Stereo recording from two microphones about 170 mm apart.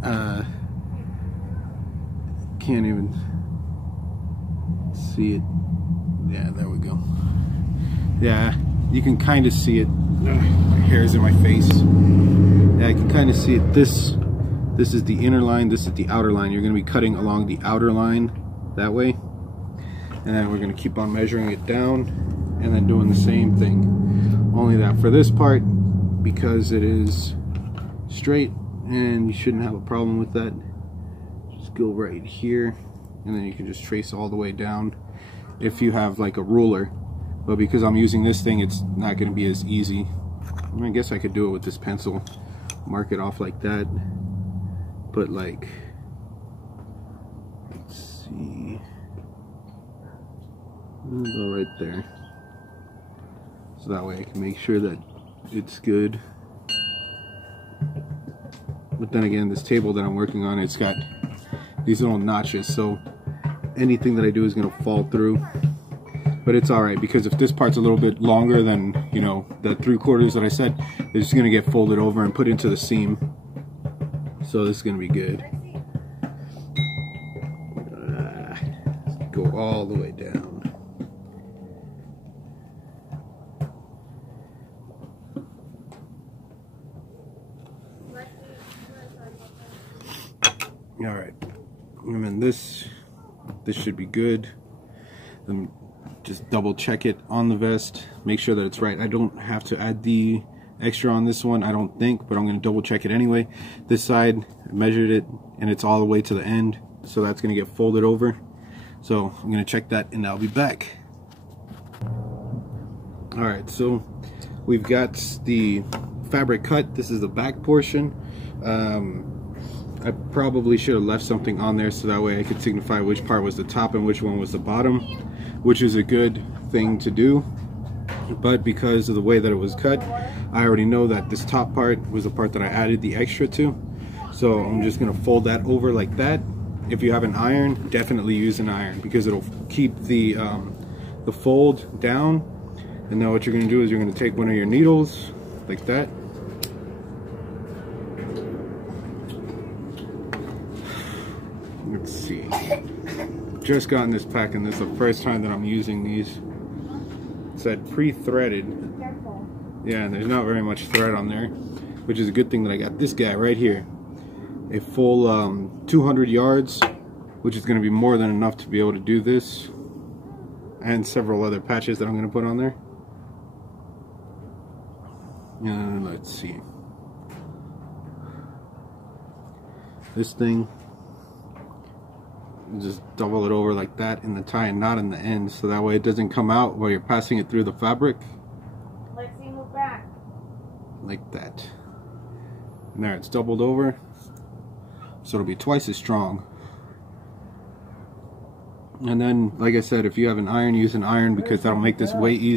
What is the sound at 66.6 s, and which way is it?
Speech, 25° right (ahead or behind).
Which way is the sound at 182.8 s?
35° right (ahead or behind).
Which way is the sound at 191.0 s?
35° right (ahead or behind).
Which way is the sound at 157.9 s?
75° left (ahead or behind).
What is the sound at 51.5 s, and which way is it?
Speech, 20° right (ahead or behind).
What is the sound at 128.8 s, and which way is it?
Speech, 40° right (ahead or behind).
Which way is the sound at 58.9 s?
25° right (ahead or behind).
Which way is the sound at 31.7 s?
15° right (ahead or behind).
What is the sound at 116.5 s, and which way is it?
Speech, 40° right (ahead or behind).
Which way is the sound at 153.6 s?
40° right (ahead or behind).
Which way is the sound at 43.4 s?
10° right (ahead or behind).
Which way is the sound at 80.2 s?
10° right (ahead or behind).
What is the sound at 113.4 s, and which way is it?
Speech, 35° right (ahead or behind).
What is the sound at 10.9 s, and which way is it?
Speech, 45° right (ahead or behind).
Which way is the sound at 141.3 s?
40° right (ahead or behind).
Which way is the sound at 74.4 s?
25° right (ahead or behind).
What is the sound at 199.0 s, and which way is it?
Speech, 35° right (ahead or behind).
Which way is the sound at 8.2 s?
30° right (ahead or behind).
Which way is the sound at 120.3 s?
45° right (ahead or behind).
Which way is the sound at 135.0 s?
45° right (ahead or behind).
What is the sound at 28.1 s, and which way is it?
Speech, 30° right (ahead or behind).